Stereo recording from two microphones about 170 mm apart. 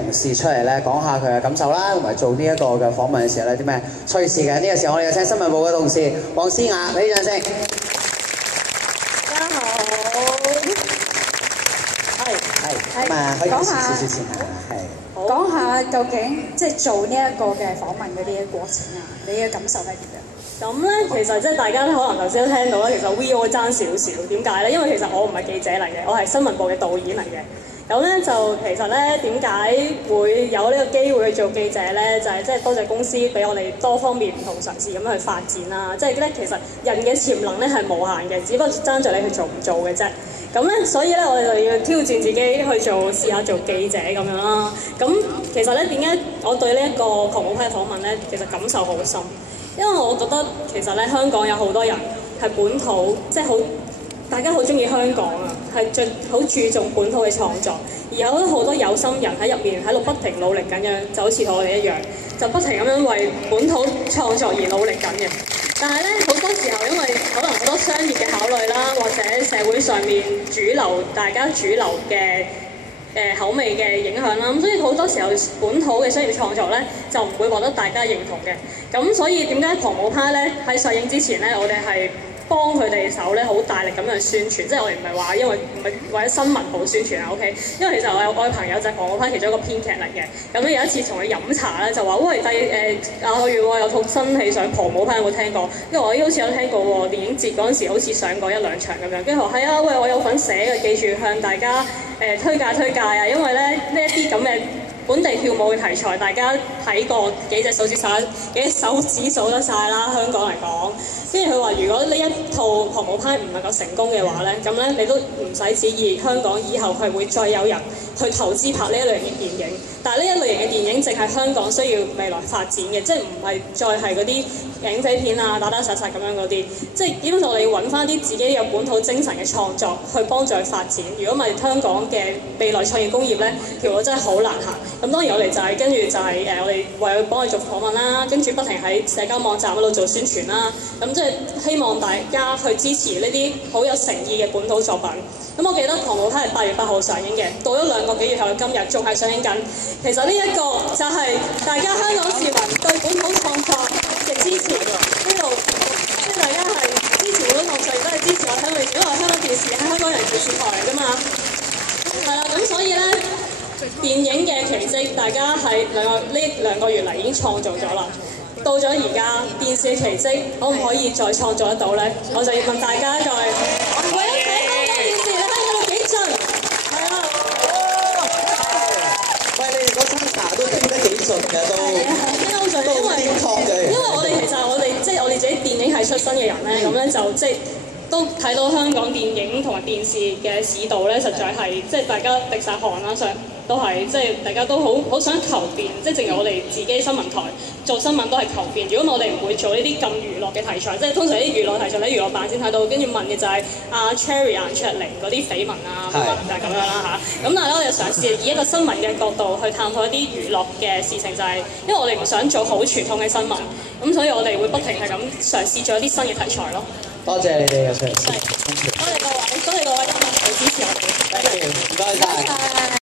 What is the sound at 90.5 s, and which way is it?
A woman's voice, 25° right (ahead or behind).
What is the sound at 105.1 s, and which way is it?
A woman's voice, 25° right (ahead or behind).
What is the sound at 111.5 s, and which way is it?
A woman's voice, 20° right (ahead or behind).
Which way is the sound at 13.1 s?
15° right (ahead or behind).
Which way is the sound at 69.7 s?
25° right (ahead or behind).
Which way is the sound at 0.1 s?
30° right (ahead or behind).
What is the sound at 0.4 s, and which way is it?
A woman's voice, 10° right (ahead or behind).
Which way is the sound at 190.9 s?
25° right (ahead or behind).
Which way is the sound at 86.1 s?
25° right (ahead or behind).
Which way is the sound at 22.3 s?
20° right (ahead or behind).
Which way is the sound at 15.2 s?
15° right (ahead or behind).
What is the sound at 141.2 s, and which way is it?
A woman's voice, 20° right (ahead or behind).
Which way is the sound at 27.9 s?
20° right (ahead or behind).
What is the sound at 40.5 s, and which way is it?
A woman's voice, 15° right (ahead or behind).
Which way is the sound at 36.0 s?
15° right (ahead or behind).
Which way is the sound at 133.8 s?
20° right (ahead or behind).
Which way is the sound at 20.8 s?
15° right (ahead or behind).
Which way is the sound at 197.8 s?
20° right (ahead or behind).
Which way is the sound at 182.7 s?
20° right (ahead or behind).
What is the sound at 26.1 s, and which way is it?
A woman's voice, 20° right (ahead or behind).